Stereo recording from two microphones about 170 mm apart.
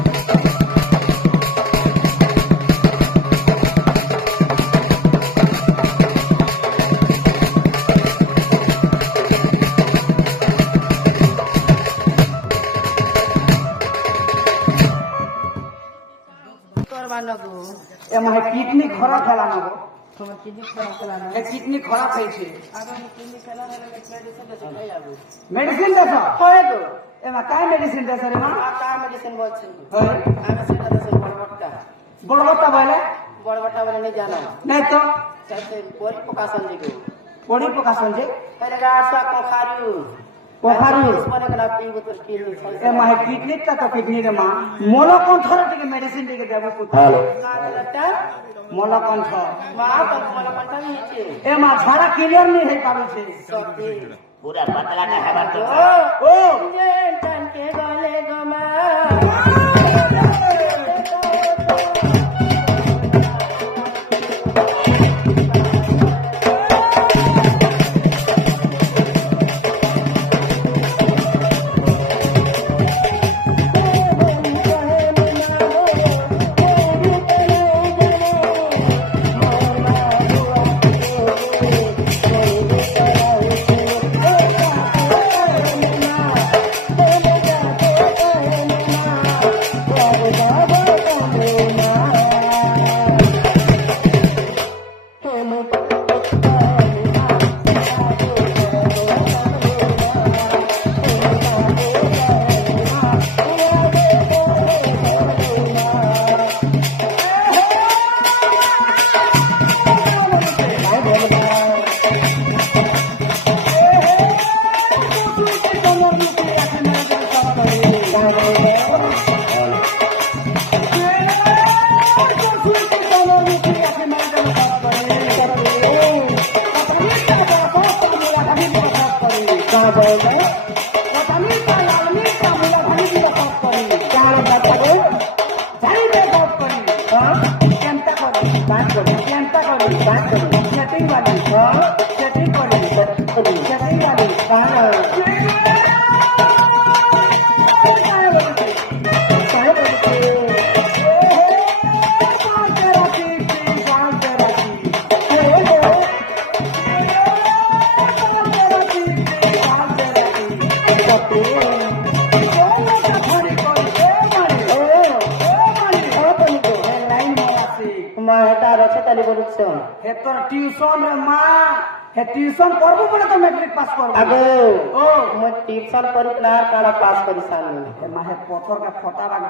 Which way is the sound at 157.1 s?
45° left (ahead or behind).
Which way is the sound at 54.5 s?
40° left (ahead or behind).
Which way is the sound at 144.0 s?
45° left (ahead or behind).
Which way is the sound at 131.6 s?
45° left (ahead or behind).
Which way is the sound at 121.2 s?
45° left (ahead or behind).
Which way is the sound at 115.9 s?
40° left (ahead or behind).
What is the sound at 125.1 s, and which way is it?
Music, 45° left (ahead or behind).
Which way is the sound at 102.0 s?
45° left (ahead or behind).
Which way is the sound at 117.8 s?
40° left (ahead or behind).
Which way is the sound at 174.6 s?
45° left (ahead or behind).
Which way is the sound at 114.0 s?
40° left (ahead or behind).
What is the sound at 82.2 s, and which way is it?
Music, 50° left (ahead or behind).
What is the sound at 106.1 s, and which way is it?
Music, 45° left (ahead or behind).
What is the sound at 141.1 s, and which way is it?
Music, 45° left (ahead or behind).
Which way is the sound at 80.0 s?
50° left (ahead or behind).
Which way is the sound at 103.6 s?
50° left (ahead or behind).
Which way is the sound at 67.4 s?
50° left (ahead or behind).